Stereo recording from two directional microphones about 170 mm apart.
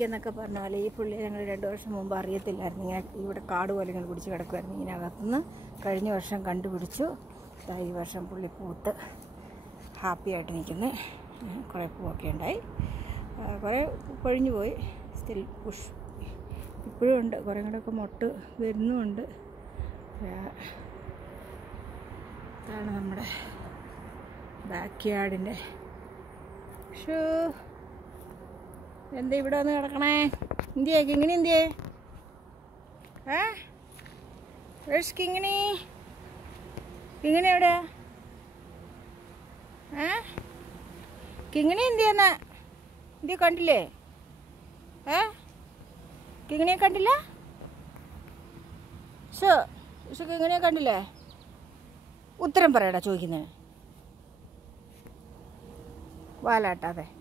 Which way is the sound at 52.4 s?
20° right (ahead or behind).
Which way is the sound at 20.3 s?
50° right (ahead or behind).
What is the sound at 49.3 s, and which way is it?
Speech, 15° right (ahead or behind).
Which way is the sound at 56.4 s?
15° right (ahead or behind).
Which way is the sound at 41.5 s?
5° right (ahead or behind).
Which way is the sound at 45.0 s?
10° right (ahead or behind).